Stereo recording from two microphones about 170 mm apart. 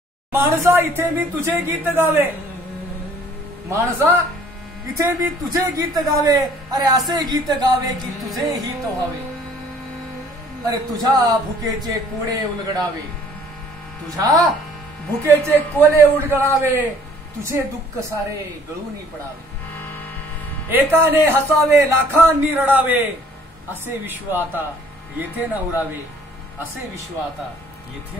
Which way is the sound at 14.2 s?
20° right (ahead or behind).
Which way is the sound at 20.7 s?
15° right (ahead or behind).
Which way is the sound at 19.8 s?
10° left (ahead or behind).